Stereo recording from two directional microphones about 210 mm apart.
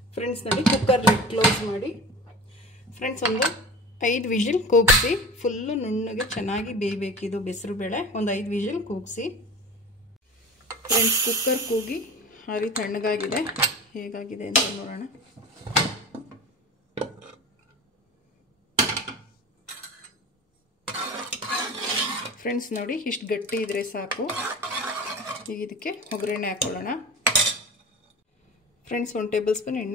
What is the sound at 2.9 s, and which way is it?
Dishes, 35° left (ahead or behind).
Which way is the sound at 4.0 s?
35° left (ahead or behind).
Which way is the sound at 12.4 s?
40° left (ahead or behind).